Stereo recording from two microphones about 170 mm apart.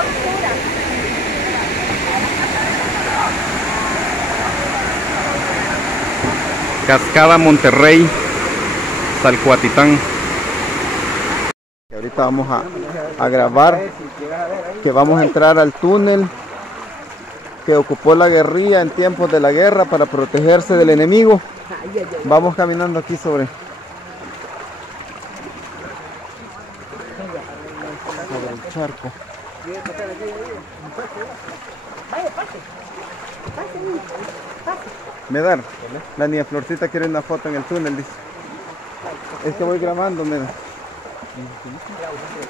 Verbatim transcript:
Cascada Monterrey, Salcuatitán. Y ahorita vamos a, a grabar que vamos a entrar al túnel que ocupó la guerrilla en tiempos de la guerra para protegerse del enemigo. Vamos caminando aquí sobre, sobre el charco. Medar, la niña Florcita quiere una foto en el túnel, dice. Es que voy grabando, Medar.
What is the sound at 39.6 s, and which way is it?
Speech, 25° left (ahead or behind).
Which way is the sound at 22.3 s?
25° left (ahead or behind).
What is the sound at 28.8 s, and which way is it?
Speech, 25° left (ahead or behind).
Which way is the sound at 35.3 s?
20° left (ahead or behind).